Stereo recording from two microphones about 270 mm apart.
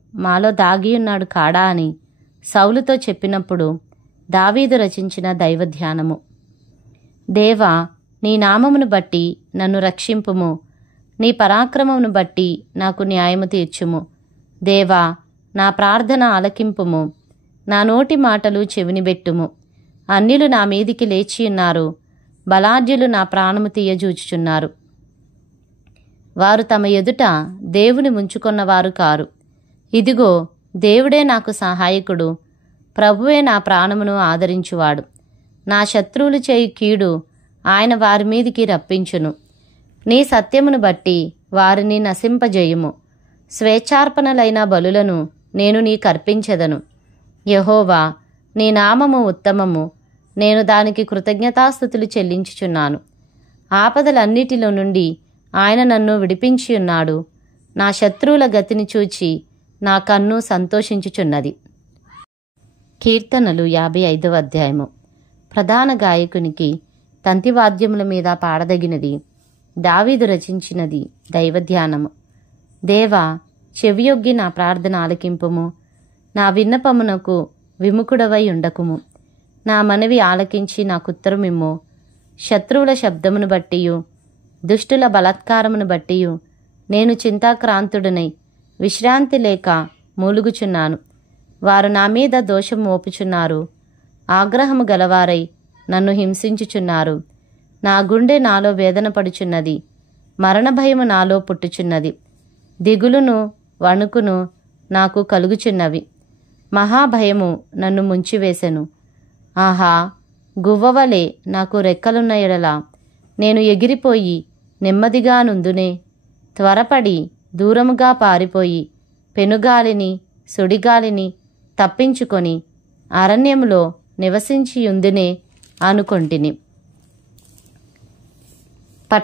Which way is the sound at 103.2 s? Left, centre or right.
Left.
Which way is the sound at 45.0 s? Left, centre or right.
Left.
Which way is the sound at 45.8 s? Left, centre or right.
Centre.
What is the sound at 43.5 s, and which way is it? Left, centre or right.
A woman's voice, centre.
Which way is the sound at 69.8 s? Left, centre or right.
Centre.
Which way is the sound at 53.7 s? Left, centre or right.
Centre.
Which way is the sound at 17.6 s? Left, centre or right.
Centre.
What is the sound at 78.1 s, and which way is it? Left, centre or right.
A woman's voice, centre.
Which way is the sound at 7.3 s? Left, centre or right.
Centre.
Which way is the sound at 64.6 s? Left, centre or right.
Centre.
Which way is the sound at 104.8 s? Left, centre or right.
Centre.